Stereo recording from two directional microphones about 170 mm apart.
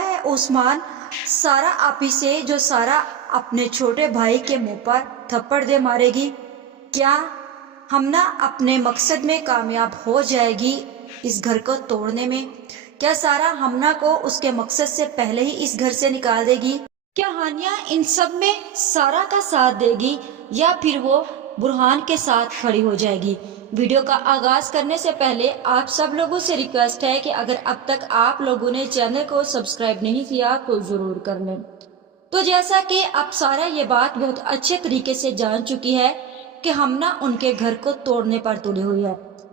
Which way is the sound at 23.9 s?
50° right (ahead or behind).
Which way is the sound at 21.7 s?
45° right (ahead or behind).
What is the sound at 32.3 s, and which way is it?
A woman's voice, 30° right (ahead or behind).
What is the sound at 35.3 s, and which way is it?
A woman's voice, 30° right (ahead or behind).